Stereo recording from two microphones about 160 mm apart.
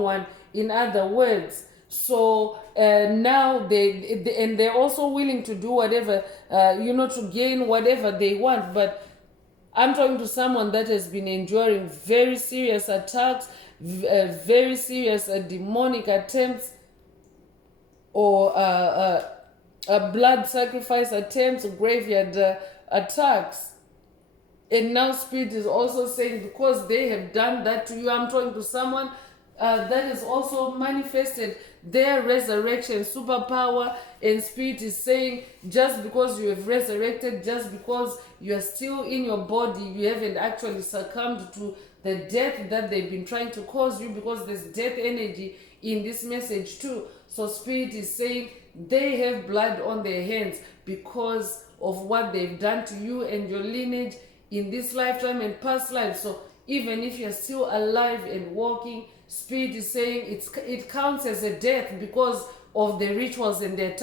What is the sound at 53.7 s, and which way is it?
Speech, 35° right (ahead or behind).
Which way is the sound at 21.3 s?
35° right (ahead or behind).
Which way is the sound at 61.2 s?
30° right (ahead or behind).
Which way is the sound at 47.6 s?
30° right (ahead or behind).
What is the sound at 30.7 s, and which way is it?
Speech, 35° right (ahead or behind).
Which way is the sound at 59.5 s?
30° right (ahead or behind).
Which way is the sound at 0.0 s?
25° right (ahead or behind).